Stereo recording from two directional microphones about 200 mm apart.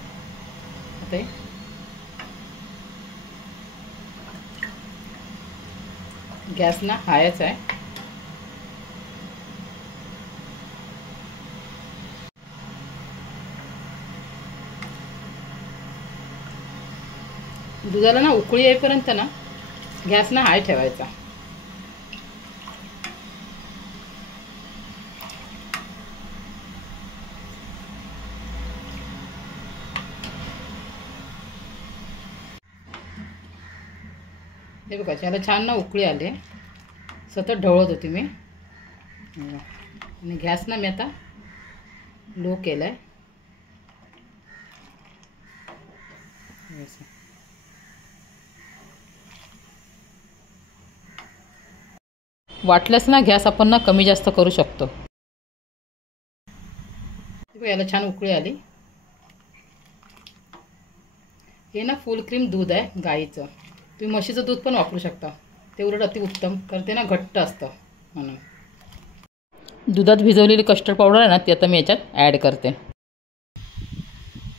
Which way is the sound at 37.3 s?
40° left (ahead or behind).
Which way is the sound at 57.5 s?
40° left (ahead or behind).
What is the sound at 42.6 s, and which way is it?
Speech, 45° left (ahead or behind).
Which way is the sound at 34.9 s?
40° left (ahead or behind).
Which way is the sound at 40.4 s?
45° left (ahead or behind).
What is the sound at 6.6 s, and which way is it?
Speech, 45° left (ahead or behind).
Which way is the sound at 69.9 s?
30° left (ahead or behind).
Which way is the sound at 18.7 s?
40° left (ahead or behind).